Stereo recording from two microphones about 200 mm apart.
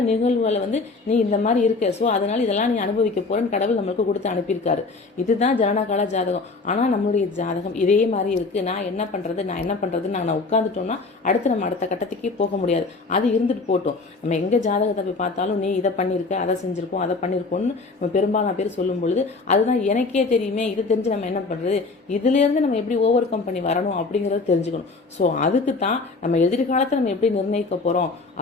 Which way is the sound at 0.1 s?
35° left (ahead or behind).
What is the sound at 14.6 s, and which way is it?
A woman's voice, 35° left (ahead or behind).